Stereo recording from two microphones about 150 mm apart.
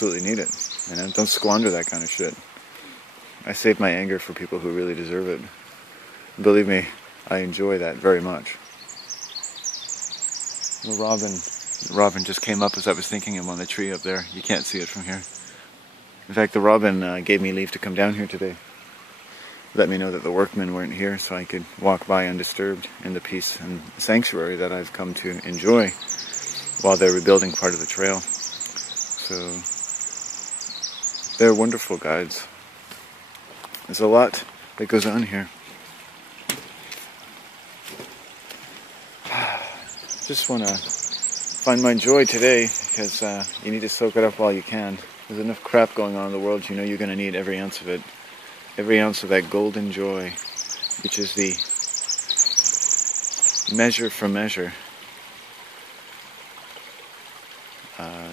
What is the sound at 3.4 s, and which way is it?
Speech, 10° left (ahead or behind).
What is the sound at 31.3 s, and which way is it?
Speech, 25° left (ahead or behind).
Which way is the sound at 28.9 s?
10° left (ahead or behind).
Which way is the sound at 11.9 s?
15° left (ahead or behind).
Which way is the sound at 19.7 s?
25° left (ahead or behind).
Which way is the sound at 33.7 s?
20° left (ahead or behind).